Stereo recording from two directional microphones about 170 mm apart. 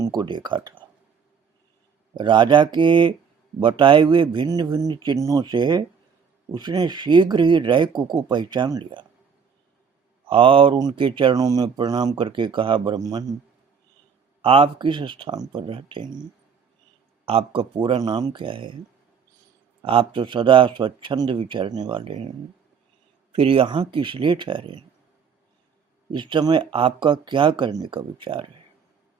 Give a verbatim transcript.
उनको देखा था। राजा के बताए हुए भिन्न भिन्न चिन्हों से उसने शीघ्र ही रैको को पहचान लिया और उनके चरणों में प्रणाम करके कहा, ब्राह्मण, आप किस स्थान पर रहते हैं? आपका पूरा नाम क्या है? आप तो सदा स्वच्छंद विचरने वाले हैं, फिर यहाँ किस लिए ठहरे हैं? इस समय आपका क्या करने का विचार है?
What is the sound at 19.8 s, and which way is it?
Speech, 30° right (ahead or behind).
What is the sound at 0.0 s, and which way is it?
Speech, 25° right (ahead or behind).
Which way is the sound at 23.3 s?
35° right (ahead or behind).